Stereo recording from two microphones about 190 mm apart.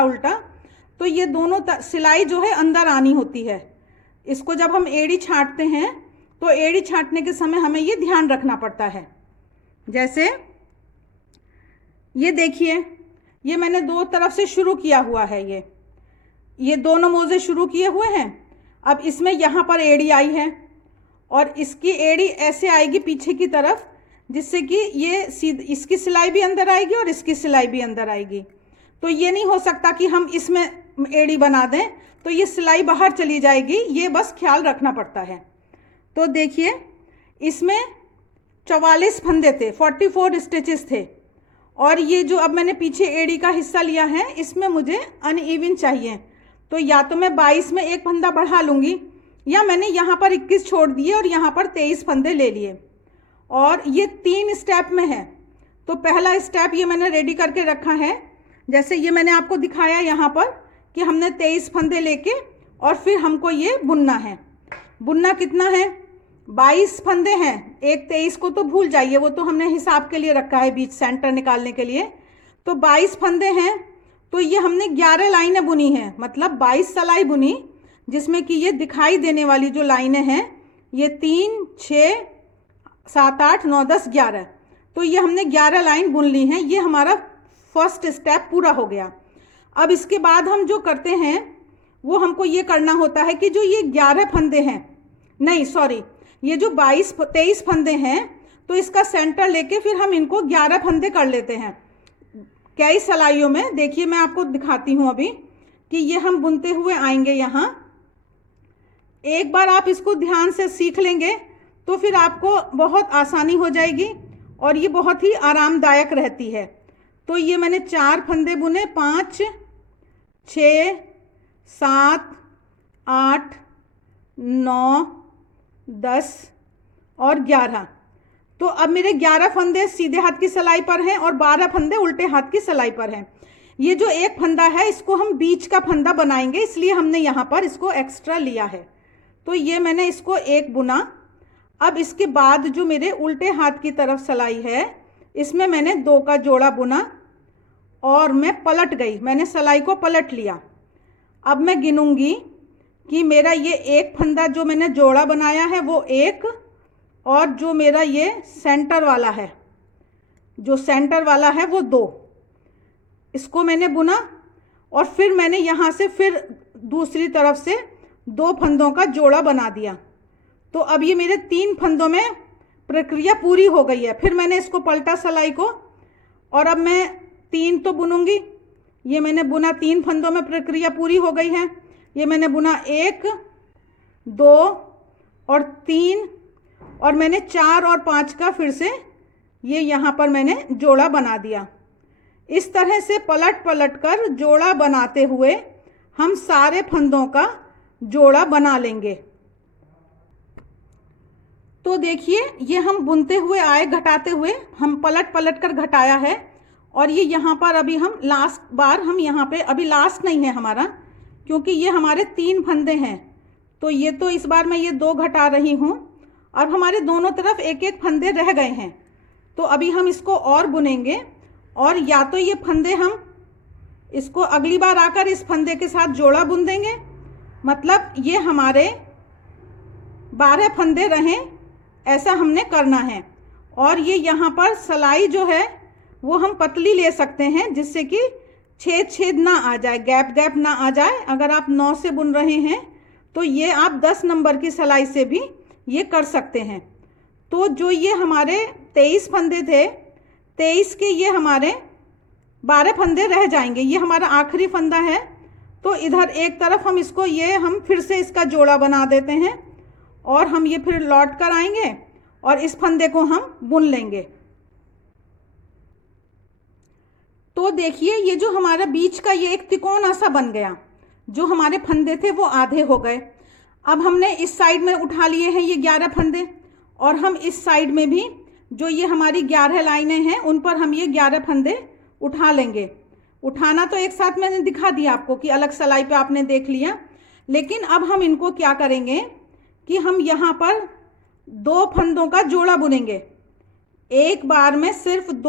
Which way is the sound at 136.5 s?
35° left (ahead or behind).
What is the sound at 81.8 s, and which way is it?
A woman's voice, 35° left (ahead or behind).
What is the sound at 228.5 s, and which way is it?
A woman's voice, 45° left (ahead or behind).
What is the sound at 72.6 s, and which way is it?
A woman's voice, 35° left (ahead or behind).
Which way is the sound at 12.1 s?
55° left (ahead or behind).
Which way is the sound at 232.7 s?
45° left (ahead or behind).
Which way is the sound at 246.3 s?
45° left (ahead or behind).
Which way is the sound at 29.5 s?
35° left (ahead or behind).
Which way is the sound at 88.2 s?
35° left (ahead or behind).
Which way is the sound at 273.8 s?
45° left (ahead or behind).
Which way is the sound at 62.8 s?
35° left (ahead or behind).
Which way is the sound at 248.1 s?
35° left (ahead or behind).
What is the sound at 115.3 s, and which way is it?
Speech, 40° left (ahead or behind).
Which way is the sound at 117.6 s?
35° left (ahead or behind).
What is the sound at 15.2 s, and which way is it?
A woman's voice, 55° left (ahead or behind).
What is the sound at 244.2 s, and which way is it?
Speech, 35° left (ahead or behind).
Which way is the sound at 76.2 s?
35° left (ahead or behind).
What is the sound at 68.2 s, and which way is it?
A woman's voice, 30° left (ahead or behind).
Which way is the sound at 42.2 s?
35° left (ahead or behind).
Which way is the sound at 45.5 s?
30° left (ahead or behind).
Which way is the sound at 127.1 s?
40° left (ahead or behind).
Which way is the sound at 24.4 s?
55° left (ahead or behind).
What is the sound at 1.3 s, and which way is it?
Speech, 35° left (ahead or behind).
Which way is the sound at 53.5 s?
35° left (ahead or behind).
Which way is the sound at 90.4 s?
35° left (ahead or behind).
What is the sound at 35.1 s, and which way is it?
A woman's voice, 55° left (ahead or behind).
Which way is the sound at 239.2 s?
45° left (ahead or behind).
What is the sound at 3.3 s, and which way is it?
A woman's voice, 50° left (ahead or behind).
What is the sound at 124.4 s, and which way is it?
Speech, 35° left (ahead or behind).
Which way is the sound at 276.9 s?
45° left (ahead or behind).